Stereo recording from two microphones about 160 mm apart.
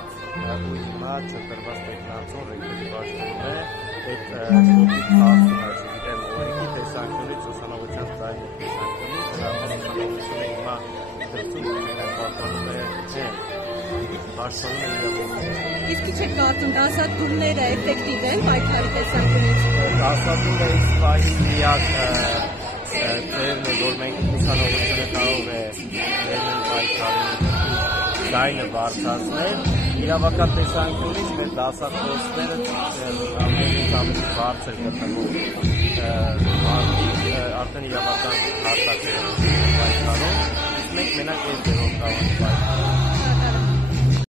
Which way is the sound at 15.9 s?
75° right (ahead or behind).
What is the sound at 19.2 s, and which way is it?
Speech, 15° right (ahead or behind).